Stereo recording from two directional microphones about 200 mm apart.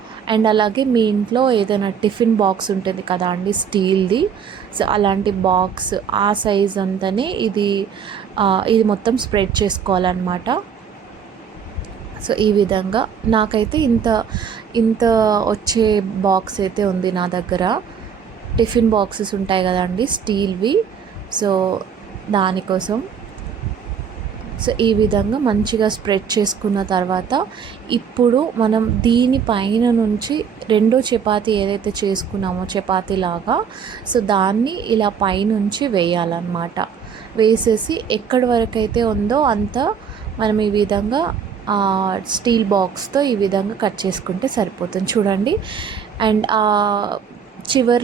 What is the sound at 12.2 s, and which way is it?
A woman's voice, 25° right (ahead or behind).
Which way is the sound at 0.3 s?
25° right (ahead or behind).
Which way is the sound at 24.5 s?
25° right (ahead or behind).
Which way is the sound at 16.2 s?
20° right (ahead or behind).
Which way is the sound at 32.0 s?
20° right (ahead or behind).